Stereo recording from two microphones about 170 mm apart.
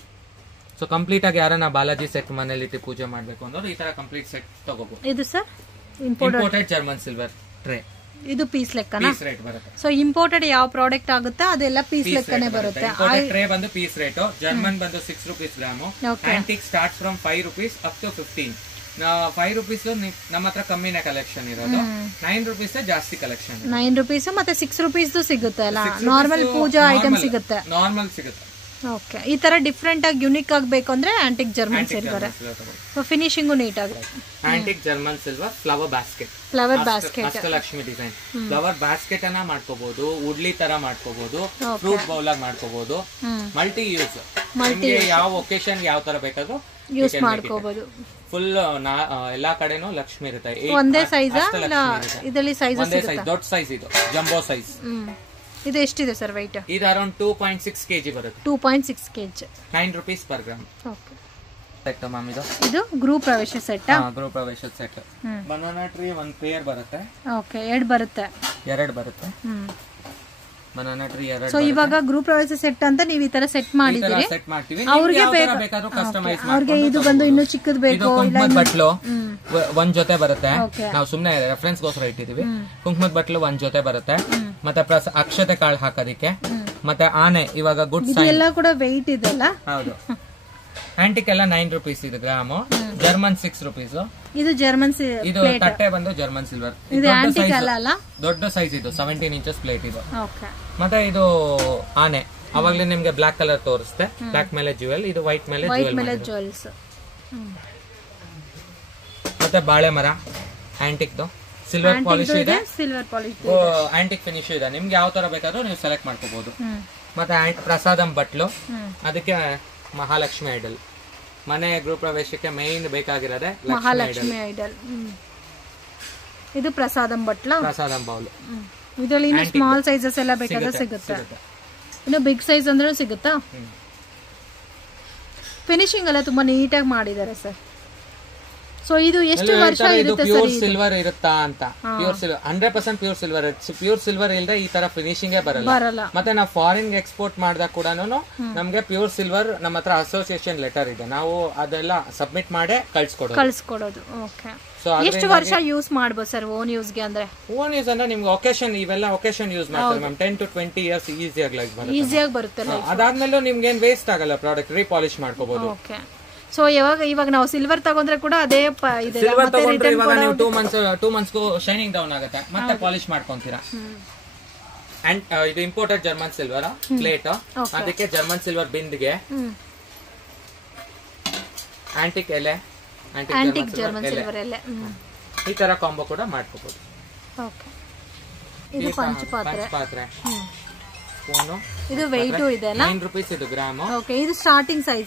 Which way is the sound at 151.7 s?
20° right (ahead or behind).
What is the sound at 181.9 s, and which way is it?
Speech, 25° right (ahead or behind).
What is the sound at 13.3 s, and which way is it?
Speech, 50° right (ahead or behind).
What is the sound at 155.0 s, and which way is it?
Speech, 10° left (ahead or behind).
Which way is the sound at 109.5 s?
40° right (ahead or behind).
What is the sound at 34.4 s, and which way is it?
Speech, 50° right (ahead or behind).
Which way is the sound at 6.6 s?
50° right (ahead or behind).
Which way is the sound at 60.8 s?
Centre (ahead or behind).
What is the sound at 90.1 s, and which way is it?
Speech, 5° left (ahead or behind).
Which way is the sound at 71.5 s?
Centre (ahead or behind).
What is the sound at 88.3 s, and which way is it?
Speech, 20° left (ahead or behind).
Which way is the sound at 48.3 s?
35° right (ahead or behind).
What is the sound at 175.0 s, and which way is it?
Speech, 40° right (ahead or behind).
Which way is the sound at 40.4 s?
45° right (ahead or behind).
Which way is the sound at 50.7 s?
Centre (ahead or behind).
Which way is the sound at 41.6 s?
Centre (ahead or behind).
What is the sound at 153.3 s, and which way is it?
A woman's voice, centre (ahead or behind).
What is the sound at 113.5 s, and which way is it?
Speech, 20° right (ahead or behind).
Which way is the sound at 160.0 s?
35° right (ahead or behind).